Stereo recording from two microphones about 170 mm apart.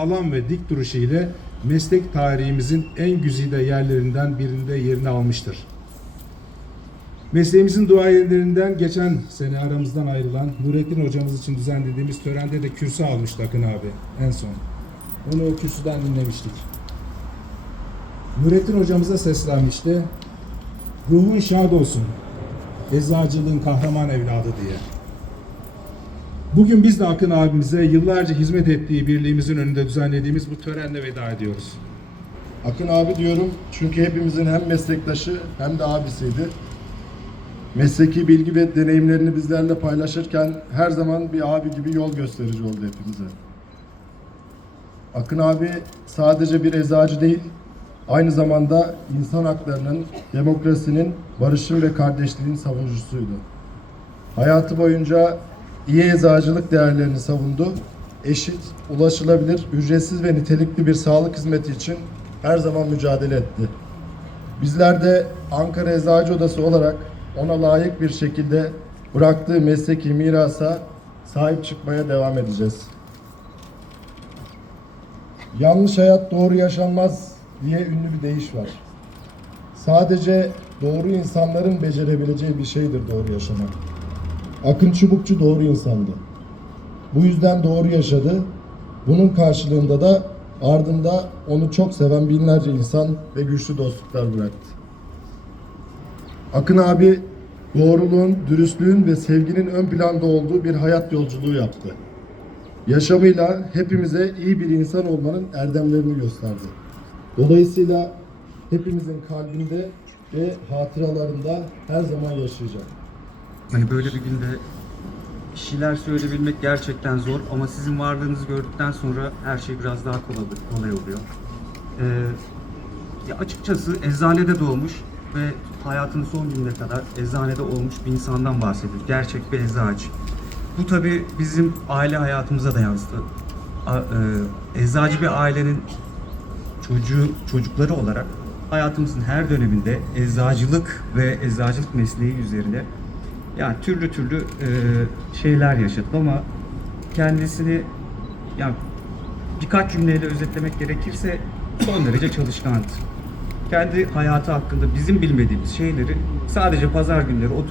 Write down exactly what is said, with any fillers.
Sağlam ve dik duruşu ile meslek tarihimizin en güzide yerlerinden birinde yerini almıştır. Mesleğimizin duayenlerinden geçen sene aramızdan ayrılan Nurettin hocamız için düzenlediğimiz törende de kürsü almıştı Akın abi en son. Onu o kürsüden dinlemiştik. Nurettin hocamıza seslenmişti. Ruhun şad olsun, eczacılığın kahraman evladı diye. Bugün biz de Akın abimize yıllarca hizmet ettiği birliğimizin önünde düzenlediğimiz bu törenle veda ediyoruz. Akın abi diyorum çünkü hepimizin hem meslektaşı hem de abisiydi. Mesleki bilgi ve deneyimlerini bizlerle paylaşırken her zaman bir abi gibi yol gösterici oldu hepimize. Akın abi sadece bir eczacı değil, aynı zamanda insan haklarının, demokrasinin, barışın ve kardeşliğin savunucusuydu. Hayatı boyunca iyi eczacılık değerlerini savundu. Eşit, ulaşılabilir, ücretsiz ve nitelikli bir sağlık hizmeti için her zaman mücadele etti. Bizler de Ankara Eczacı Odası olarak ona layık bir şekilde bıraktığı mesleki mirasa sahip çıkmaya devam edeceğiz. Yanlış hayat doğru yaşanmaz diye ünlü bir deyiş var. Sadece doğru insanların becerebileceği bir şeydir doğru yaşamak. Akın Çubukçu doğru insandı. Bu yüzden doğru yaşadı. Bunun karşılığında da ardında onu çok seven binlerce insan ve güçlü dostluklar bıraktı. Akın abi doğruluğun, dürüstlüğün ve sevginin ön planda olduğu bir hayat yolculuğu yaptı. Yaşamıyla hepimize iyi bir insan olmanın erdemlerini gösterdi. Dolayısıyla hepimizin kalbinde ve hatıralarında her zaman yaşayacak. Hani böyle bir günde bir şeyler söyleyebilmek gerçekten zor ama sizin varlığınızı gördükten sonra her şey biraz daha kolay, kolay oluyor. Ee, ya açıkçası eczanede doğmuş ve hayatının son gününe kadar eczanede olmuş bir insandan bahsediyoruz. Gerçek bir eczacı. Bu tabii bizim aile hayatımıza da yansıdı. E, eczacı bir ailenin çocuğu, çocukları olarak hayatımızın her döneminde eczacılık ve eczacılık mesleği üzerine yani türlü türlü e, şeyler yaşadık ama kendisini yani birkaç cümleyle özetlemek gerekirse son derece çalışkandı. Kendi hayatı hakkında bizim bilmediğimiz şeyleri sadece pazar günleri oturup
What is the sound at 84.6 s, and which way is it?
A woman's voice, 40° right (ahead or behind).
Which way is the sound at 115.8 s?
Centre (ahead or behind).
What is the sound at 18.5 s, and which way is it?
A man's voice, 25° right (ahead or behind).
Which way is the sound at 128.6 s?
5° right (ahead or behind).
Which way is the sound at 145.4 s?
10° right (ahead or behind).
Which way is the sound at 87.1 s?
40° right (ahead or behind).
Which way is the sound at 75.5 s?
40° right (ahead or behind).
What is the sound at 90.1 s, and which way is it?
A man's voice, 35° right (ahead or behind).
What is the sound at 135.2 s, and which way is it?
Speech, centre (ahead or behind).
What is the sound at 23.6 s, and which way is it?
A man's voice, 50° right (ahead or behind).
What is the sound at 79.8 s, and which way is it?
A woman's voice, 45° right (ahead or behind).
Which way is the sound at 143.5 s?
5° right (ahead or behind).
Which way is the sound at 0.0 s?
10° right (ahead or behind).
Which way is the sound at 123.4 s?
Centre (ahead or behind).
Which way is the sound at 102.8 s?
Centre (ahead or behind).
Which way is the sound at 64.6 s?
Centre (ahead or behind).